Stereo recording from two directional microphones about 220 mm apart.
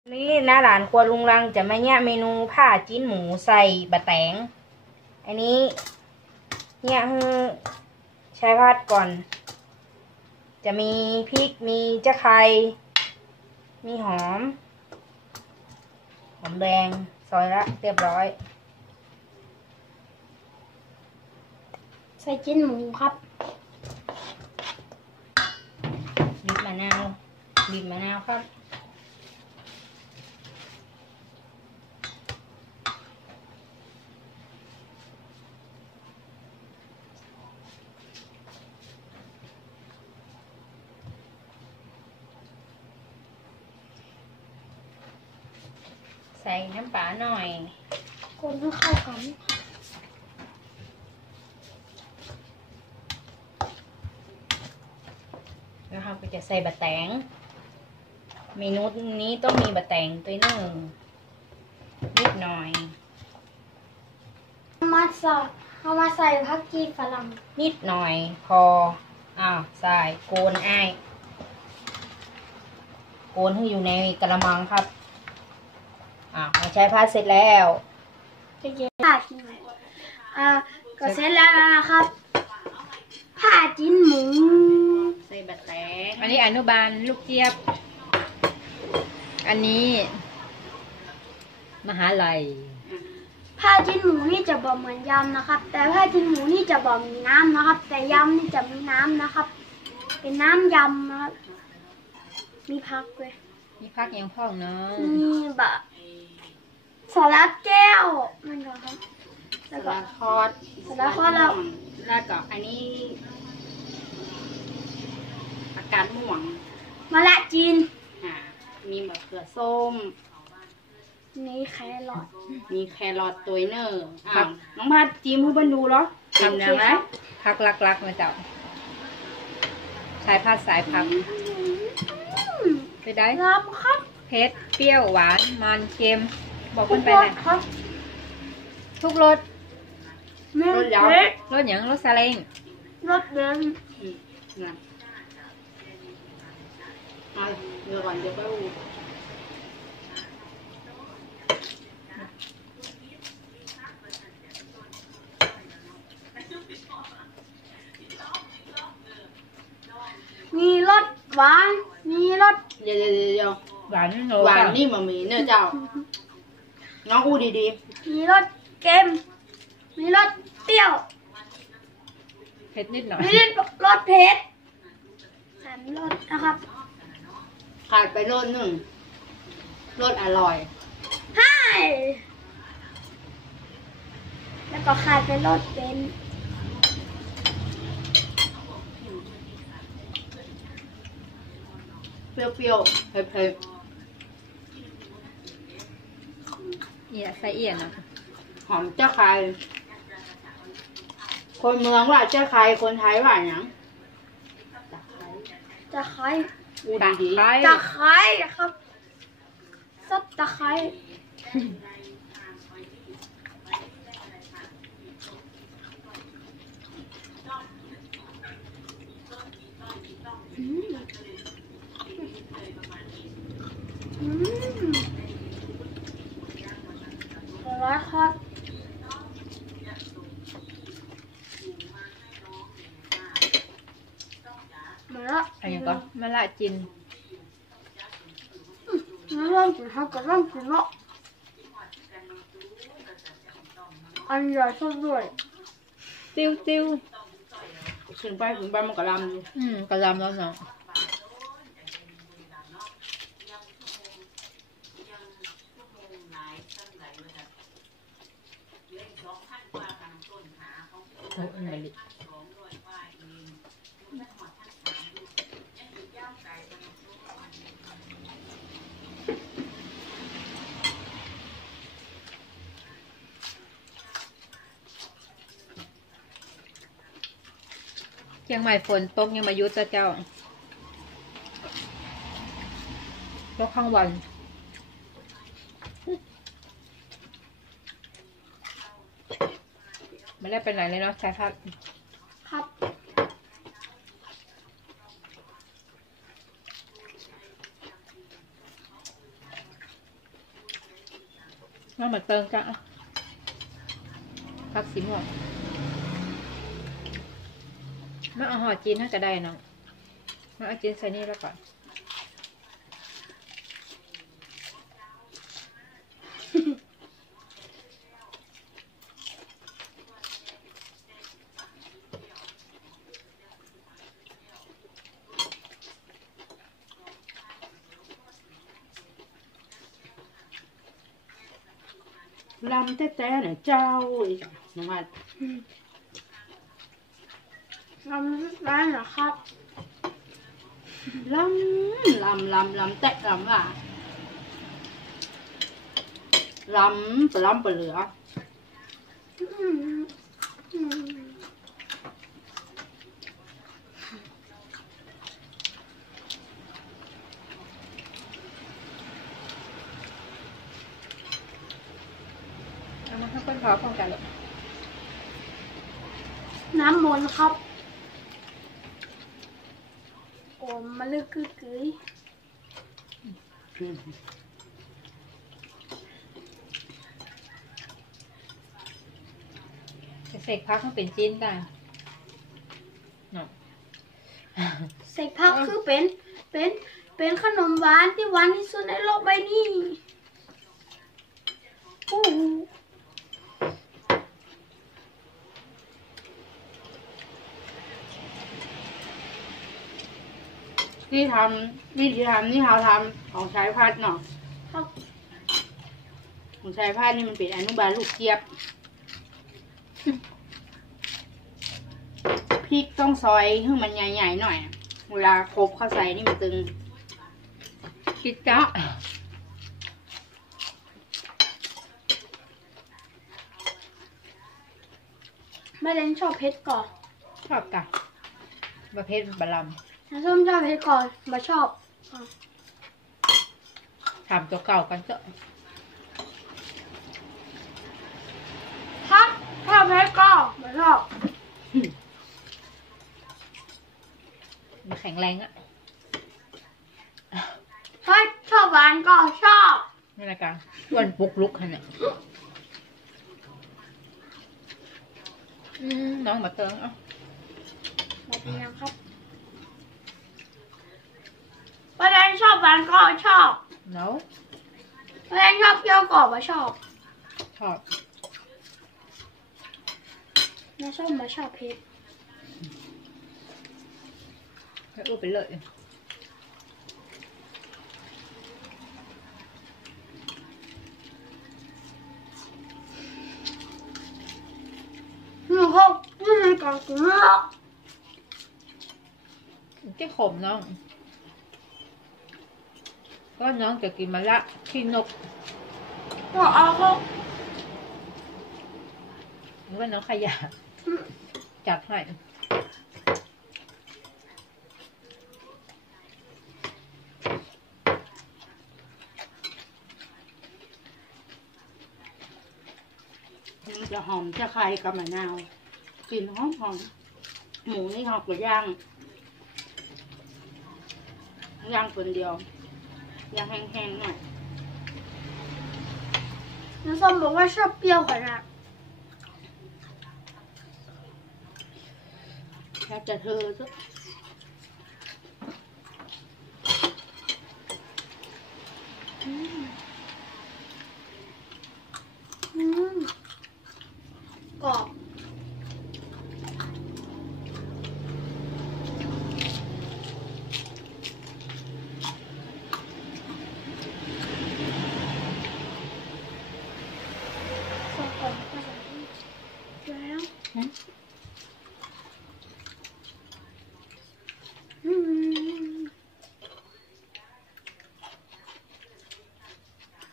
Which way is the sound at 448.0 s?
10° right (ahead or behind).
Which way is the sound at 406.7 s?
25° left (ahead or behind).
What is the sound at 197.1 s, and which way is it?
A woman's voice, 40° left (ahead or behind).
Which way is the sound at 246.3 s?
35° left (ahead or behind).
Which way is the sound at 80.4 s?
10° right (ahead or behind).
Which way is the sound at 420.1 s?
40° left (ahead or behind).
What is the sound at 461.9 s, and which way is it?
A woman's voice, 5° right (ahead or behind).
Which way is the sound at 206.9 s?
45° left (ahead or behind).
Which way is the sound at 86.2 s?
45° left (ahead or behind).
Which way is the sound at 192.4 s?
35° left (ahead or behind).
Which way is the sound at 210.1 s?
5° right (ahead or behind).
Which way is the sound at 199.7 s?
40° left (ahead or behind).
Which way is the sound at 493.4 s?
40° left (ahead or behind).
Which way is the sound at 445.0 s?
40° left (ahead or behind).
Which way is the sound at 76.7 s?
20° right (ahead or behind).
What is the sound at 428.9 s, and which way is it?
Speech, 40° left (ahead or behind).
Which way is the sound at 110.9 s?
10° right (ahead or behind).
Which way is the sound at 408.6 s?
40° left (ahead or behind).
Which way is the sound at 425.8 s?
10° right (ahead or behind).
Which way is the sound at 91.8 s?
40° left (ahead or behind).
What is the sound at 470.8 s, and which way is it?
A woman's voice, 5° right (ahead or behind).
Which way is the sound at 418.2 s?
45° left (ahead or behind).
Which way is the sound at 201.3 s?
45° left (ahead or behind).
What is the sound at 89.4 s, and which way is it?
A woman's voice, 40° left (ahead or behind).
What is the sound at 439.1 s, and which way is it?
A child's voice, 10° right (ahead or behind).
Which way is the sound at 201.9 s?
25° left (ahead or behind).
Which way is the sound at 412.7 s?
25° left (ahead or behind).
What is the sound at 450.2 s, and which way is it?
Speech, 40° left (ahead or behind).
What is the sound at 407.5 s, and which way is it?
Speech, 40° left (ahead or behind).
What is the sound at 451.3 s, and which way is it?
Speech, 40° left (ahead or behind).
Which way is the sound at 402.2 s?
25° left (ahead or behind).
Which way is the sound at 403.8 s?
25° left (ahead or behind).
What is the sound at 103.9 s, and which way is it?
A woman's voice, 40° left (ahead or behind).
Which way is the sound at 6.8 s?
10° right (ahead or behind).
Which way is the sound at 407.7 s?
25° left (ahead or behind).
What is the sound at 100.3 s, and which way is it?
A woman's voice, 5° right (ahead or behind).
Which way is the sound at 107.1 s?
10° right (ahead or behind).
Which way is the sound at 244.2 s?
10° right (ahead or behind).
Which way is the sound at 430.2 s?
10° right (ahead or behind).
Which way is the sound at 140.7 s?
30° left (ahead or behind).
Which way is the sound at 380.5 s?
40° left (ahead or behind).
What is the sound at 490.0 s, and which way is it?
Speech, 40° left (ahead or behind).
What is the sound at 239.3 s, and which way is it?
Speech, 10° right (ahead or behind).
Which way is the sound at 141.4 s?
45° left (ahead or behind).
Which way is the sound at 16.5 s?
10° right (ahead or behind).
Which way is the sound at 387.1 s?
5° right (ahead or behind).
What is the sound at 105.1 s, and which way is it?
A woman's voice, 10° right (ahead or behind).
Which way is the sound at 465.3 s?
10° right (ahead or behind).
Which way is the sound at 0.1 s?
5° right (ahead or behind).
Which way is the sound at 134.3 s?
45° left (ahead or behind).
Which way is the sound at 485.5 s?
10° right (ahead or behind).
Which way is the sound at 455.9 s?
40° left (ahead or behind).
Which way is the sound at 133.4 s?
10° right (ahead or behind).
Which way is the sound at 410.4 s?
40° left (ahead or behind).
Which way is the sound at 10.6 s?
15° right (ahead or behind).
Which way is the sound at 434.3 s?
40° left (ahead or behind).